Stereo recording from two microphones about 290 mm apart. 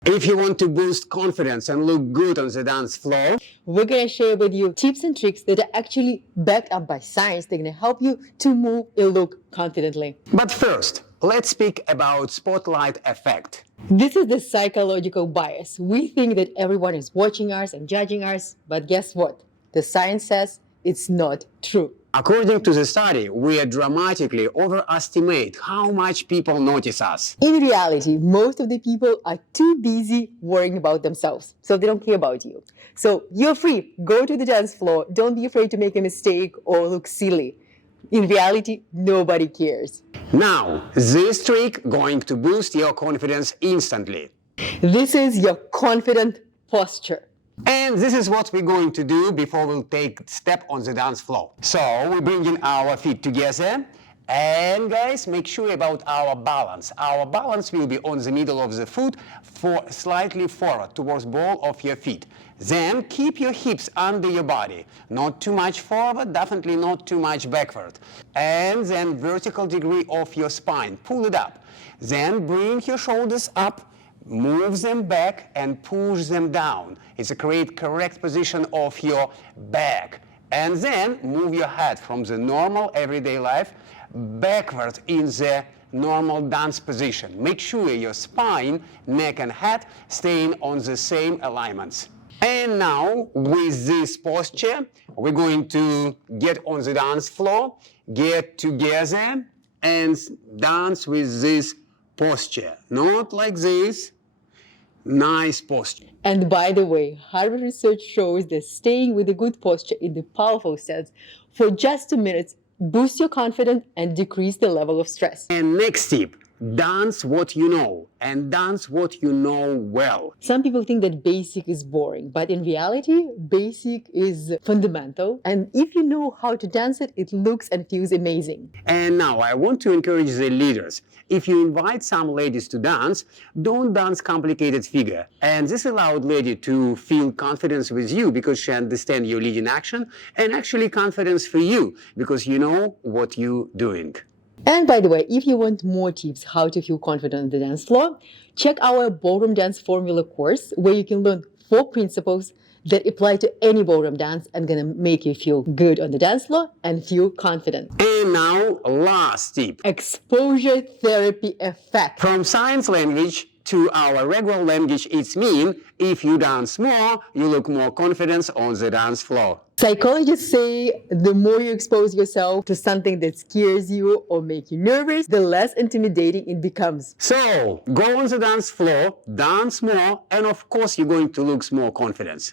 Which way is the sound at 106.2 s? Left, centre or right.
Centre.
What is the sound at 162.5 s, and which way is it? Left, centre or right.
Speech, right.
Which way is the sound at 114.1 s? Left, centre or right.
Centre.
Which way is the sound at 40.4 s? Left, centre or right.
Right.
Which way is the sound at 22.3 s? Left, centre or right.
Right.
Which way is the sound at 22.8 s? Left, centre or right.
Right.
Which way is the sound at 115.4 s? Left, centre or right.
Right.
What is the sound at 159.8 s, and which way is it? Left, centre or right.
A woman's voice, centre.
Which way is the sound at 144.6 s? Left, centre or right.
Centre.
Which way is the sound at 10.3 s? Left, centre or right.
Right.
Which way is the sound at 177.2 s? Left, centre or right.
Right.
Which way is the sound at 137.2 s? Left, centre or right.
Right.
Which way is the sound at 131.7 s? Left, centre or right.
Right.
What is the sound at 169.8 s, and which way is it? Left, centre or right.
A woman's voice, centre.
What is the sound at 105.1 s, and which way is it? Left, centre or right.
Speech, right.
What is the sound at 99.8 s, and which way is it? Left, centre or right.
Speech, right.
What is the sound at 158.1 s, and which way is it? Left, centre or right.
Speech, right.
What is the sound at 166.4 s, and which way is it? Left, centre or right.
Speech, right.